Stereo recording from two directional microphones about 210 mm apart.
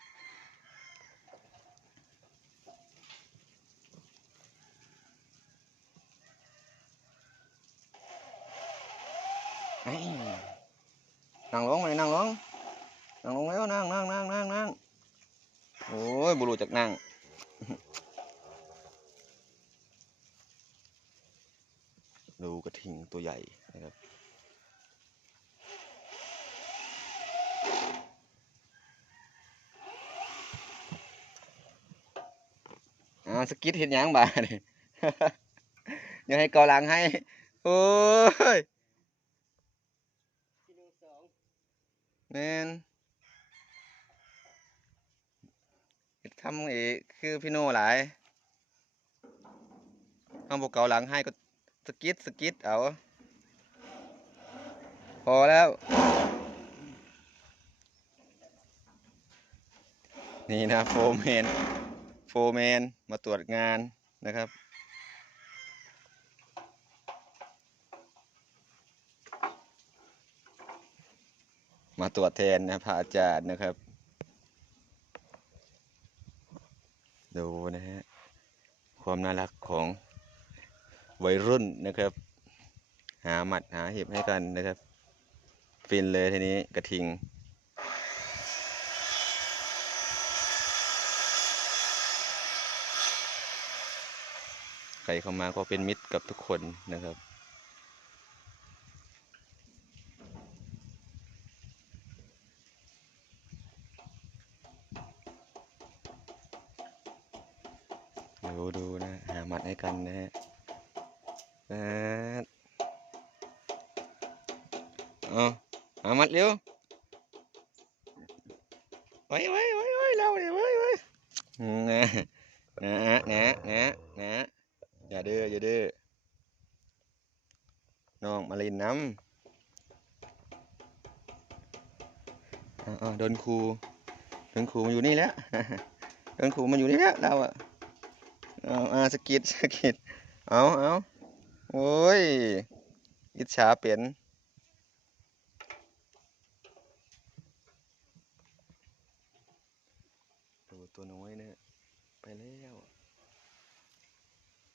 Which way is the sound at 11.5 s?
10° left (ahead or behind).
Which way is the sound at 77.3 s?
20° right (ahead or behind).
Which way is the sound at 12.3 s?
20° left (ahead or behind).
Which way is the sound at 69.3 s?
20° left (ahead or behind).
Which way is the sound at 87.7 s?
15° left (ahead or behind).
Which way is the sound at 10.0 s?
25° left (ahead or behind).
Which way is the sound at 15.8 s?
15° left (ahead or behind).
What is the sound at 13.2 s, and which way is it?
Speech, 10° left (ahead or behind).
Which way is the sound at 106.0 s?
25° left (ahead or behind).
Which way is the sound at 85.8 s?
10° right (ahead or behind).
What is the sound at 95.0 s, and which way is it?
Speech, 10° right (ahead or behind).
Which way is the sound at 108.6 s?
10° right (ahead or behind).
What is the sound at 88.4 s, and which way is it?
Vehicle, 15° left (ahead or behind).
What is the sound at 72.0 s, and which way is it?
Speech, 10° right (ahead or behind).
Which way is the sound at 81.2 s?
15° right (ahead or behind).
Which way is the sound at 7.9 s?
25° left (ahead or behind).